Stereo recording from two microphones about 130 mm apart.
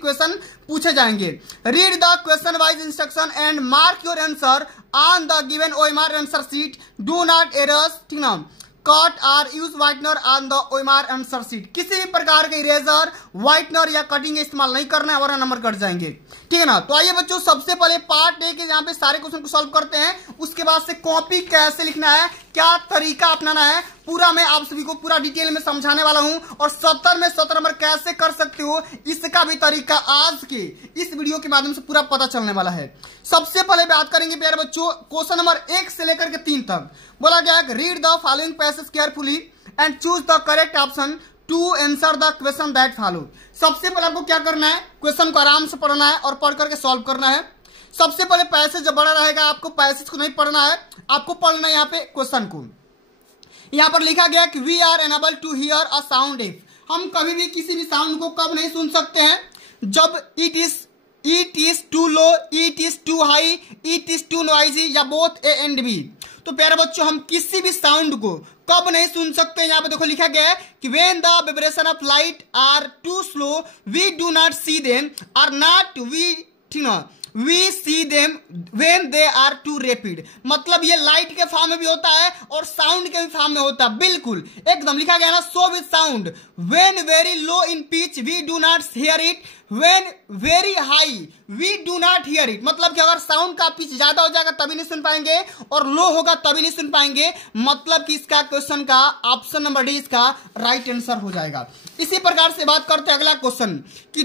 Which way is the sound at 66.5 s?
60° left (ahead or behind).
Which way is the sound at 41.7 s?
30° left (ahead or behind).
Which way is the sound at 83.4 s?
55° left (ahead or behind).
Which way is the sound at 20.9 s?
25° left (ahead or behind).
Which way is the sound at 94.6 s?
25° left (ahead or behind).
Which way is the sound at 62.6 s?
55° left (ahead or behind).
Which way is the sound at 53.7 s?
45° left (ahead or behind).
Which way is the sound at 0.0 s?
30° left (ahead or behind).